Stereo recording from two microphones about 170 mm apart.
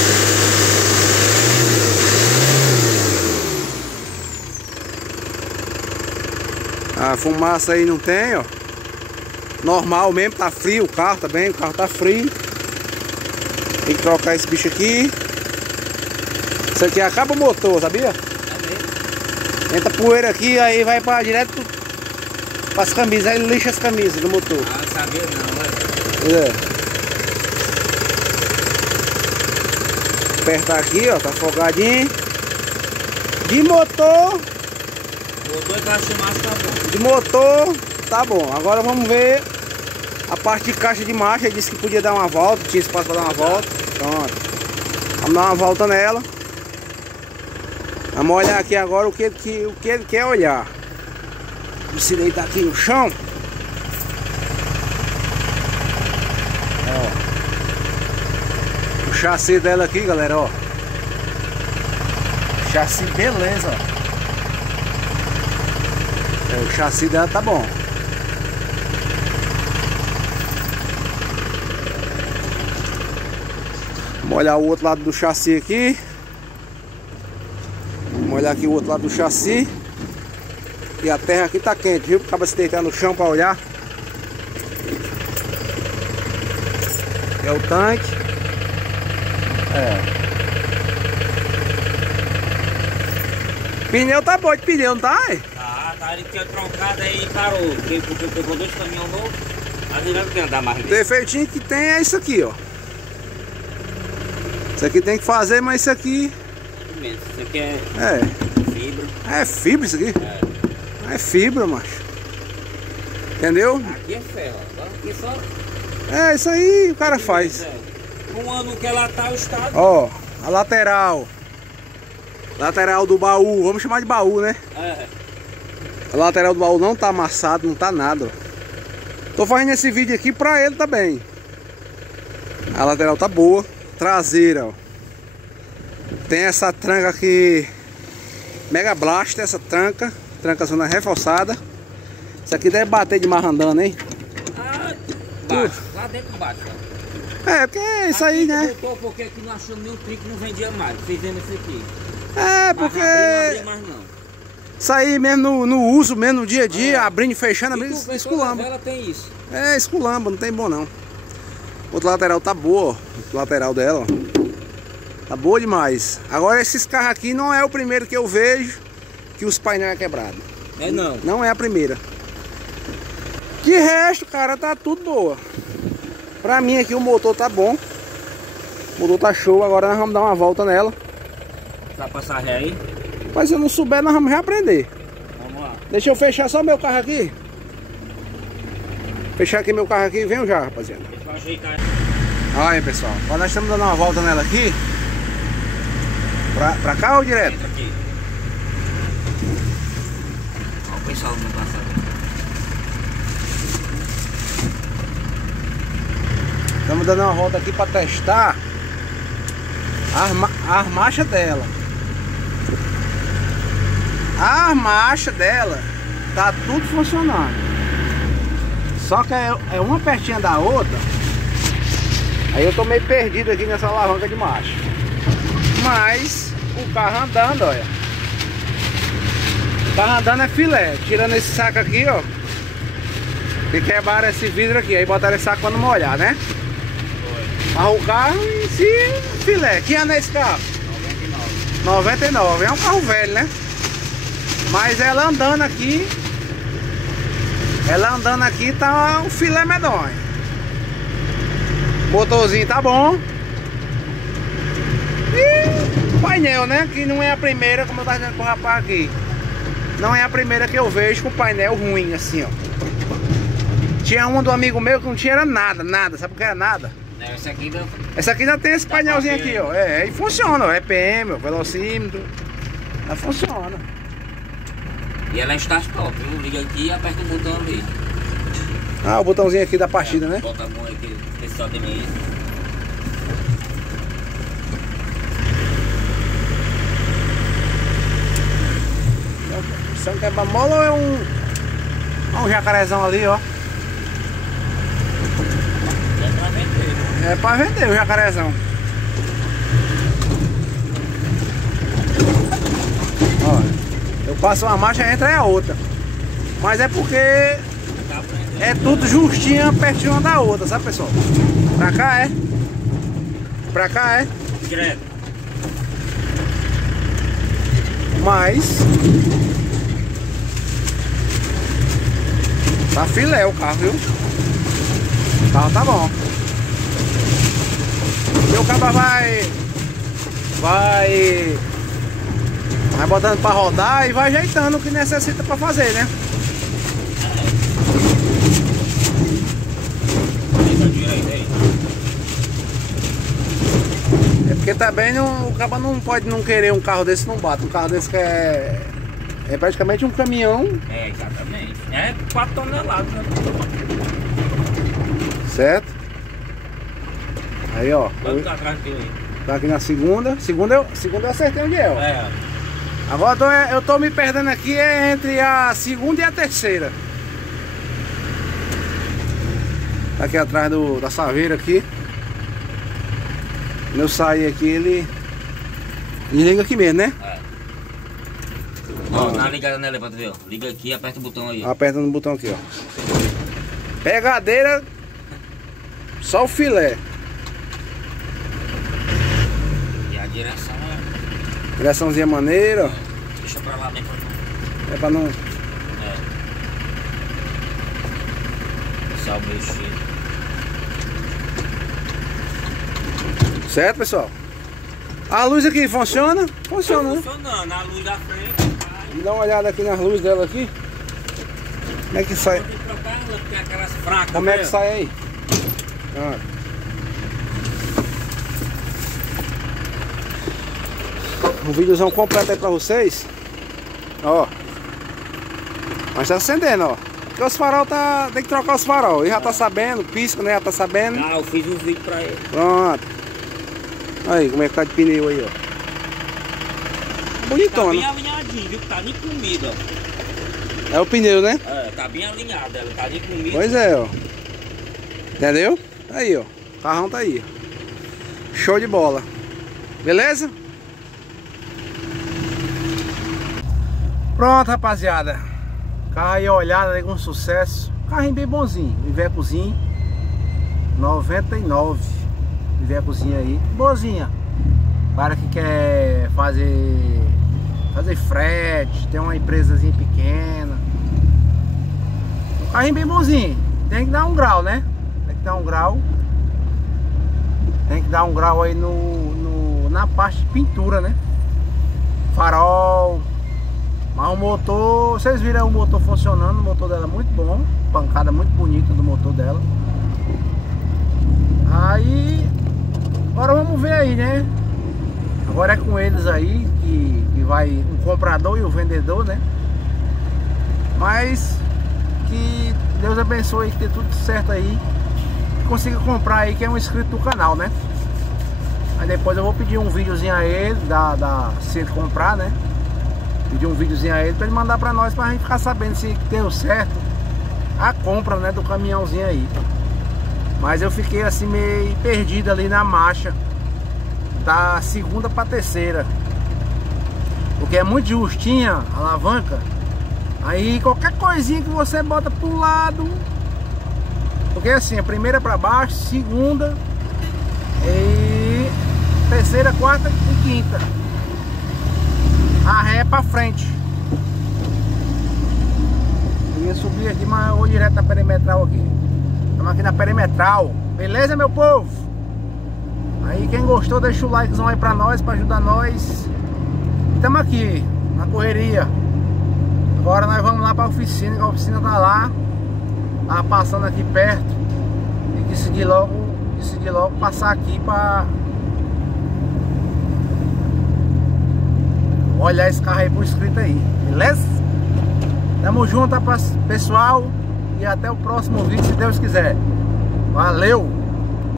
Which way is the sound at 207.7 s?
35° right (ahead or behind).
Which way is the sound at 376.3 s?
35° right (ahead or behind).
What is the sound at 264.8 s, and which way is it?
Speech, 20° right (ahead or behind).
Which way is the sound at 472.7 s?
5° right (ahead or behind).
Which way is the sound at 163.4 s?
10° right (ahead or behind).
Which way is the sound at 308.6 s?
15° right (ahead or behind).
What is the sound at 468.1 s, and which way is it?
Speech, centre (ahead or behind).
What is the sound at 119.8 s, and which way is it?
Speech, 15° right (ahead or behind).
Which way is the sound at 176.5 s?
25° right (ahead or behind).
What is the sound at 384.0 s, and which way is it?
Speech, 10° right (ahead or behind).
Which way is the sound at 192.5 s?
5° right (ahead or behind).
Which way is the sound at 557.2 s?
10° right (ahead or behind).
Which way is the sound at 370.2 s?
10° right (ahead or behind).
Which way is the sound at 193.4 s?
15° right (ahead or behind).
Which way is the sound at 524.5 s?
5° right (ahead or behind).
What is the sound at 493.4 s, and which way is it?
Vehicle, 10° right (ahead or behind).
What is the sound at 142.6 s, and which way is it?
Speech, 25° right (ahead or behind).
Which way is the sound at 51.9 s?
30° right (ahead or behind).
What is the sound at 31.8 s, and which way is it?
Speech, 15° right (ahead or behind).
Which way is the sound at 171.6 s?
15° right (ahead or behind).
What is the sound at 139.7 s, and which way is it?
A man's voice, 10° right (ahead or behind).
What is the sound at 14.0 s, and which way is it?
Speech, 10° right (ahead or behind).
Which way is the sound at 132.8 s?
15° right (ahead or behind).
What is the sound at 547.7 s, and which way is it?
Speech, 5° right (ahead or behind).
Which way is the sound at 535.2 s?
Centre (ahead or behind).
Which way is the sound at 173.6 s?
20° right (ahead or behind).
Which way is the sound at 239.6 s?
15° right (ahead or behind).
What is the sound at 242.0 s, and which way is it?
Speech, 5° right (ahead or behind).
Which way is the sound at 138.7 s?
10° right (ahead or behind).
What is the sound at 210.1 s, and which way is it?
Speech, 20° right (ahead or behind).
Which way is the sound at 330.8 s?
25° right (ahead or behind).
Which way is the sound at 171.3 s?
10° left (ahead or behind).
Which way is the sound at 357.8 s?
5° left (ahead or behind).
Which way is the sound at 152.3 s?
30° right (ahead or behind).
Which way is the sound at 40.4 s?
15° right (ahead or behind).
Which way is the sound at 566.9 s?
5° right (ahead or behind).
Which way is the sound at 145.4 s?
70° right (ahead or behind).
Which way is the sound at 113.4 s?
Centre (ahead or behind).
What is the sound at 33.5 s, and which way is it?
Speech, 25° right (ahead or behind).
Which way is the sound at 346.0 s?
10° right (ahead or behind).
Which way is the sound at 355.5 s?
15° left (ahead or behind).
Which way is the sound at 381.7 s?
10° right (ahead or behind).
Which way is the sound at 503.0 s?
5° right (ahead or behind).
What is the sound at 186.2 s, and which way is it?
Speech, 40° right (ahead or behind).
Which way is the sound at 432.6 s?
5° right (ahead or behind).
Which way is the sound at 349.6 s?
35° left (ahead or behind).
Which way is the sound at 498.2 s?
5° right (ahead or behind).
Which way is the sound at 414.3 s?
25° right (ahead or behind).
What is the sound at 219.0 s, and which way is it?
Speech, 5° right (ahead or behind).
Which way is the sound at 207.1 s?
20° right (ahead or behind).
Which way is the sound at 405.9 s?
10° left (ahead or behind).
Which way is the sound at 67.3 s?
10° right (ahead or behind).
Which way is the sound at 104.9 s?
5° right (ahead or behind).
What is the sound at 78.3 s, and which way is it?
Speech, 5° right (ahead or behind).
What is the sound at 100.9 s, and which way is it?
Speech, centre (ahead or behind).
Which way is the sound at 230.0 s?
25° right (ahead or behind).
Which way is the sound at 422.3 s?
10° right (ahead or behind).